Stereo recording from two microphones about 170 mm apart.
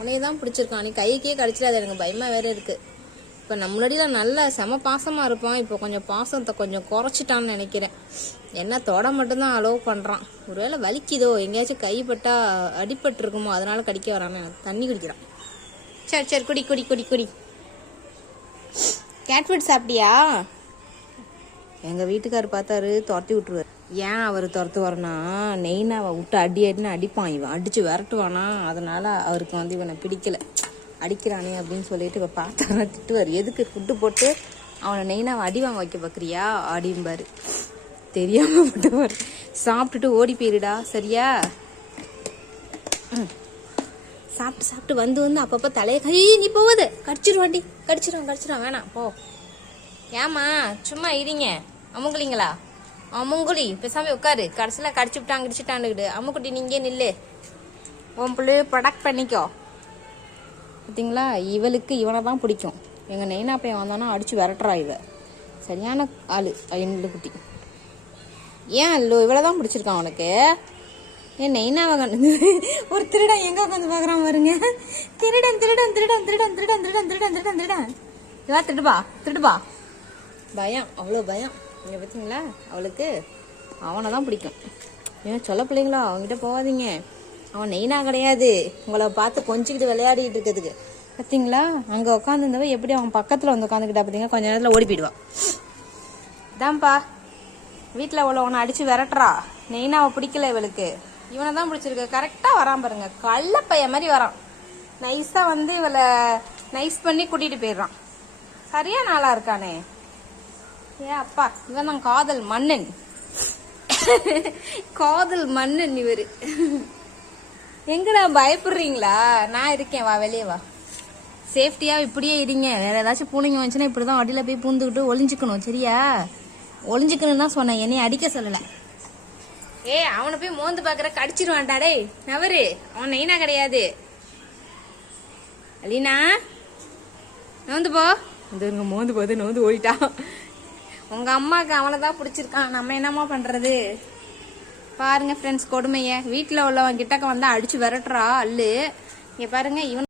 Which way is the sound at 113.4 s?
10° right (ahead or behind).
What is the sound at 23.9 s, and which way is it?
A woman's voice, 5° left (ahead or behind).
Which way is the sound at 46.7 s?
Centre (ahead or behind).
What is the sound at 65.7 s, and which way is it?
A woman's voice, 35° right (ahead or behind).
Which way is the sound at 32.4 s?
10° right (ahead or behind).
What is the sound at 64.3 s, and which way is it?
A woman's voice, 35° right (ahead or behind).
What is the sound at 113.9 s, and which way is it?
A woman's voice, centre (ahead or behind).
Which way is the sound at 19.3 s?
55° right (ahead or behind).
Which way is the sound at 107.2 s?
5° right (ahead or behind).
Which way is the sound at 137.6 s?
5° left (ahead or behind).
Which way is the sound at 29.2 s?
55° right (ahead or behind).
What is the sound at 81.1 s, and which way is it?
Speech, 45° right (ahead or behind).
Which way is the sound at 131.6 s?
10° right (ahead or behind).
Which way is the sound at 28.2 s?
40° right (ahead or behind).